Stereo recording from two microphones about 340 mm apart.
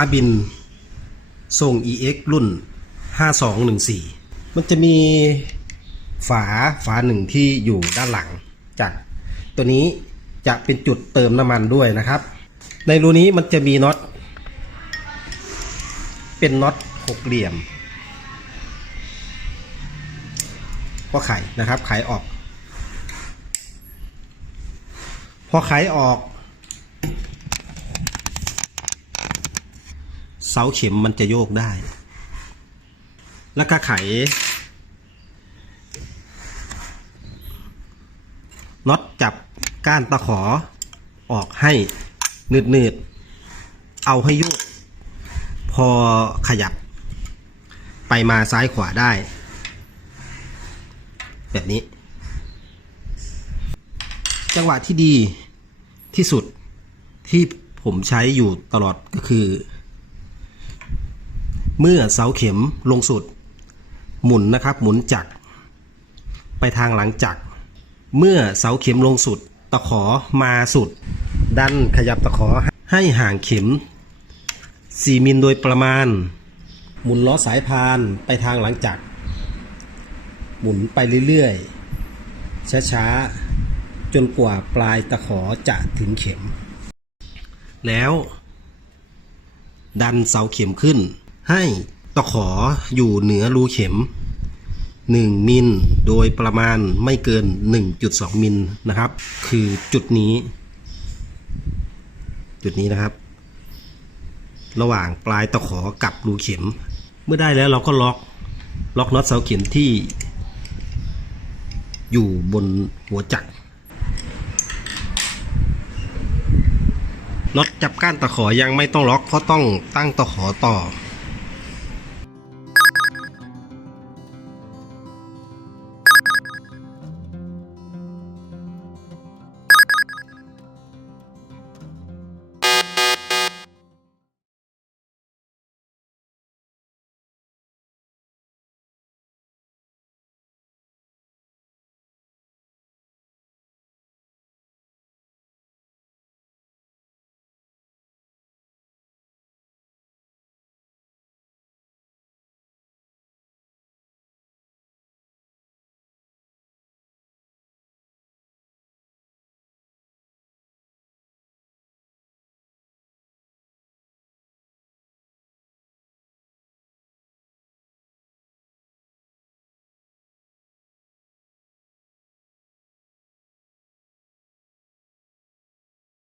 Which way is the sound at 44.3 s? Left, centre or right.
Centre.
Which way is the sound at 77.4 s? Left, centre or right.
Centre.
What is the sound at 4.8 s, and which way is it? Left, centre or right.
Speech, left.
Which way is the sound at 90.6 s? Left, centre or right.
Right.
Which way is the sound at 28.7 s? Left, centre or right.
Right.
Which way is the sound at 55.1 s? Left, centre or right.
Right.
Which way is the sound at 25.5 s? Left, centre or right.
Centre.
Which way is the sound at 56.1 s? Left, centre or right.
Centre.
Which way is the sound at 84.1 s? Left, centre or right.
Right.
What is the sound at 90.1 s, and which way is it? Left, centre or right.
Speech, right.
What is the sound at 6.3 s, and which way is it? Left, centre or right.
Speech, centre.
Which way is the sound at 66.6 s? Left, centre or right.
Centre.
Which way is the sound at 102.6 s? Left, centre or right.
Centre.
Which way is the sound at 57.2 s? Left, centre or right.
Centre.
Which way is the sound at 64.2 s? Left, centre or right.
Right.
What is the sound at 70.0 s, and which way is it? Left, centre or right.
Speech, right.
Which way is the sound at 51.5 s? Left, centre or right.
Centre.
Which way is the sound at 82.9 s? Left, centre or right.
Centre.